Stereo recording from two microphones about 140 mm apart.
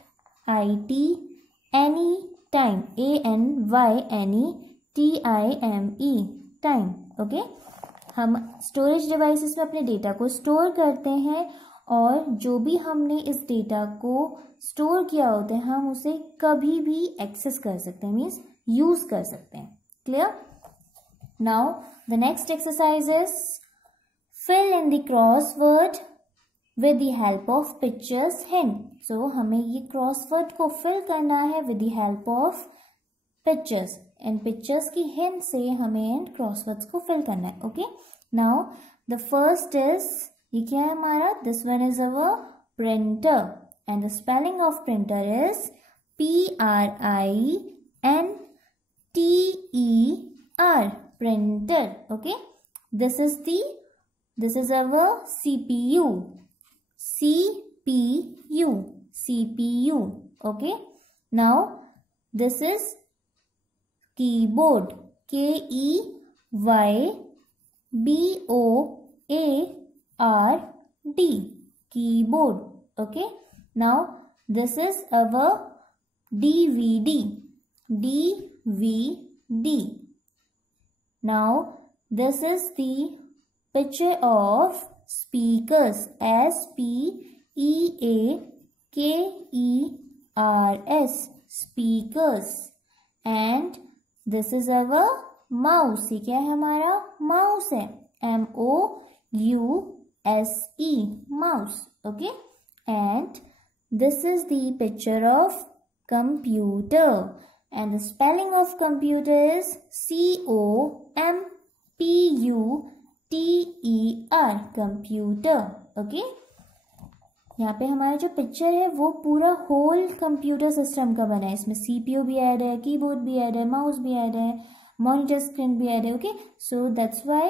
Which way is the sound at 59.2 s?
35° right (ahead or behind).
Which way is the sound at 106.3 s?
55° right (ahead or behind).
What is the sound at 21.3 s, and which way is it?
A woman's voice, 30° right (ahead or behind).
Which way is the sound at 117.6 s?
40° right (ahead or behind).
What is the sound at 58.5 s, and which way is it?
Speech, 60° right (ahead or behind).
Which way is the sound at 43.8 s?
50° right (ahead or behind).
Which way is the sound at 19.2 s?
35° right (ahead or behind).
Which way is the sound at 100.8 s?
45° right (ahead or behind).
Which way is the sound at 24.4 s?
50° right (ahead or behind).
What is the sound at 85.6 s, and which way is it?
A woman's voice, 50° right (ahead or behind).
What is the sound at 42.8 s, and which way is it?
A woman's voice, 35° right (ahead or behind).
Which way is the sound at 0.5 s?
45° right (ahead or behind).